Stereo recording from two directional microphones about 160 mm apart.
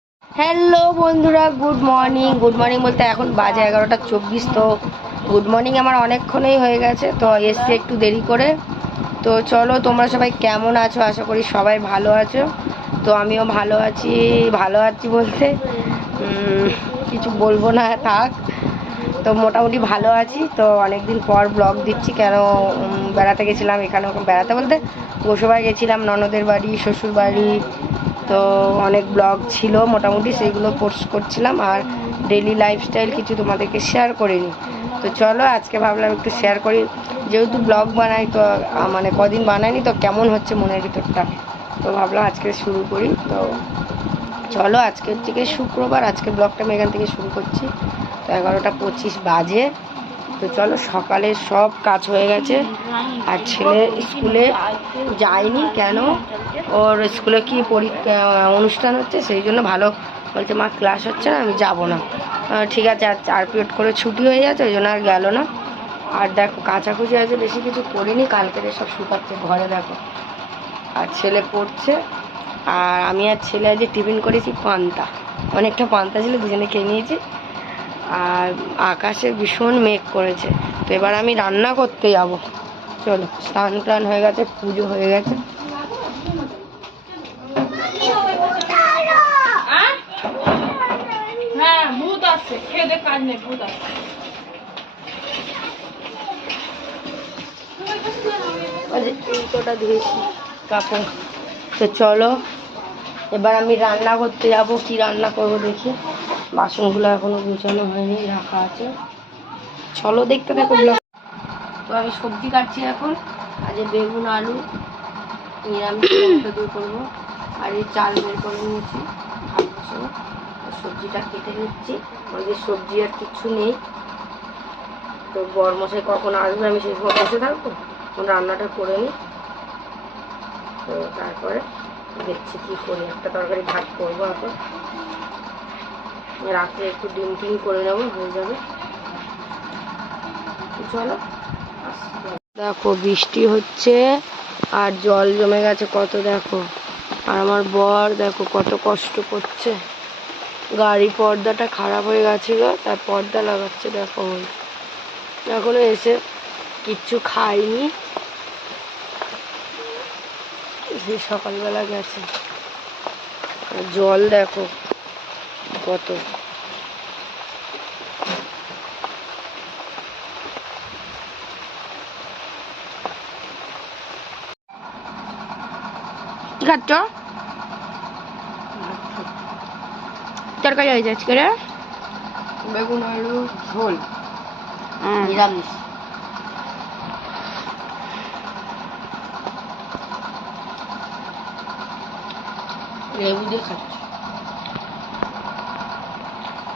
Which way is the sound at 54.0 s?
30° right (ahead or behind).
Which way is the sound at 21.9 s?
Centre (ahead or behind).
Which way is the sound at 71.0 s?
20° right (ahead or behind).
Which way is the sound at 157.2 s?
Centre (ahead or behind).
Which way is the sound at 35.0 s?
10° left (ahead or behind).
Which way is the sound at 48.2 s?
Centre (ahead or behind).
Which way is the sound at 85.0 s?
15° right (ahead or behind).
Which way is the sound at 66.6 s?
10° right (ahead or behind).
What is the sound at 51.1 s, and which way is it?
Speech, centre (ahead or behind).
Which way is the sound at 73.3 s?
20° right (ahead or behind).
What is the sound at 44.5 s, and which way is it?
Speech, 5° left (ahead or behind).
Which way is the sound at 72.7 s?
Centre (ahead or behind).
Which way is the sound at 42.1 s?
5° left (ahead or behind).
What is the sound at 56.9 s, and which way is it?
Speech, 10° right (ahead or behind).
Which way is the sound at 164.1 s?
Centre (ahead or behind).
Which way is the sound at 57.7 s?
30° right (ahead or behind).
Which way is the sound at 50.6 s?
15° left (ahead or behind).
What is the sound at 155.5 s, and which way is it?
Speech, 5° left (ahead or behind).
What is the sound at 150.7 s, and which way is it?
Speech, 5° left (ahead or behind).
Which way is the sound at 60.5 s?
10° left (ahead or behind).